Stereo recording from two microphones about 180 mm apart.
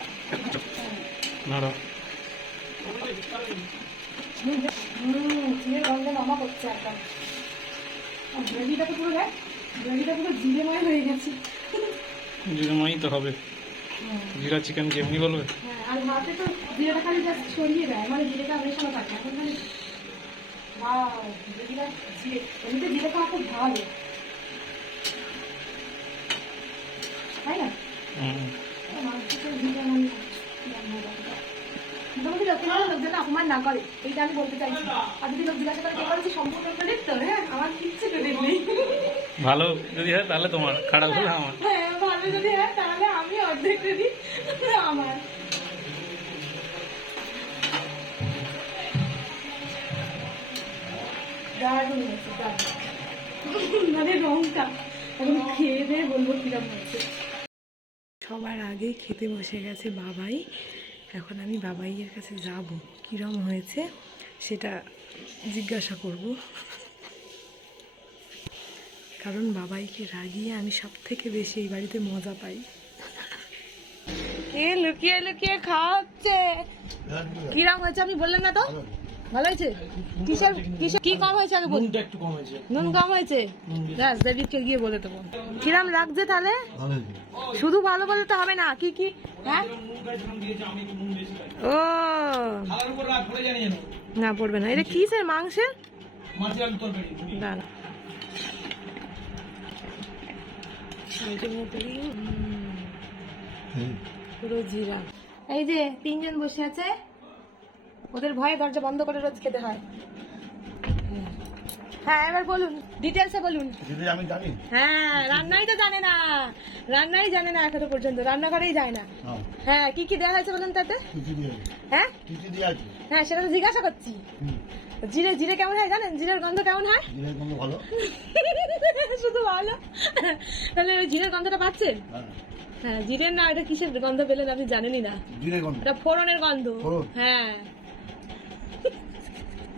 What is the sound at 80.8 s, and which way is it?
A woman's voice, 35° right (ahead or behind).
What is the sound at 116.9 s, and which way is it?
A woman's voice, 25° right (ahead or behind).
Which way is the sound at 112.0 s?
15° right (ahead or behind).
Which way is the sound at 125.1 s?
20° right (ahead or behind).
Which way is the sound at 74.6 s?
10° right (ahead or behind).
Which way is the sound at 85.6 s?
15° right (ahead or behind).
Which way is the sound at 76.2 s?
20° right (ahead or behind).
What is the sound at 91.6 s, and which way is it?
A woman's voice, 5° right (ahead or behind).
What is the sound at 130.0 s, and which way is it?
A woman's voice, 30° right (ahead or behind).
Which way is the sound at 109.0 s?
5° right (ahead or behind).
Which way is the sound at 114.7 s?
20° right (ahead or behind).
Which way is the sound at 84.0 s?
20° right (ahead or behind).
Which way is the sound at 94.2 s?
5° right (ahead or behind).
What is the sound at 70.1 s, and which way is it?
Speech, 10° right (ahead or behind).